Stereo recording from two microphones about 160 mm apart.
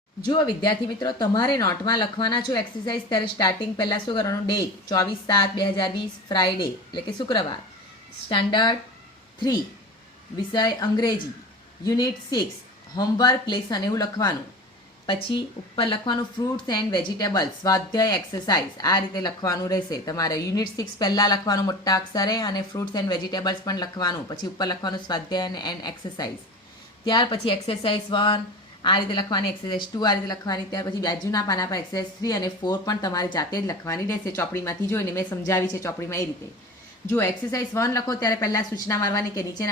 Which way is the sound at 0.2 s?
25° left (ahead or behind).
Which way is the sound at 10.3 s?
25° left (ahead or behind).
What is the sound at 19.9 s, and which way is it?
A woman's voice, 25° left (ahead or behind).